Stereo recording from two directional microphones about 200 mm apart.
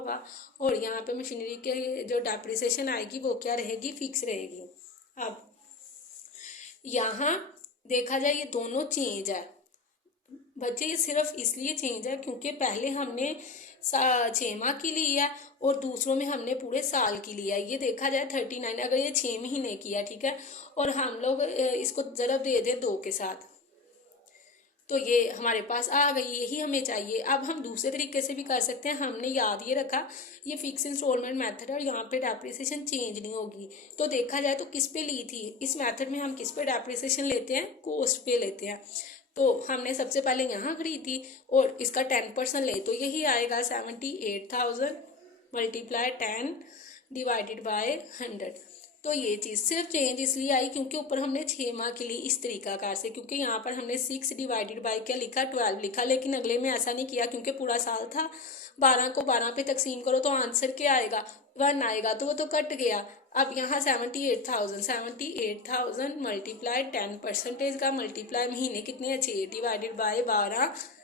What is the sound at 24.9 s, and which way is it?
A woman's voice, 40° left (ahead or behind).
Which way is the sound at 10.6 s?
40° left (ahead or behind).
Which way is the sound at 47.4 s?
40° left (ahead or behind).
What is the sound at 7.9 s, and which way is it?
A woman's voice, 40° left (ahead or behind).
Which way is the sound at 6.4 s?
35° left (ahead or behind).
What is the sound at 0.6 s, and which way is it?
Speech, 45° left (ahead or behind).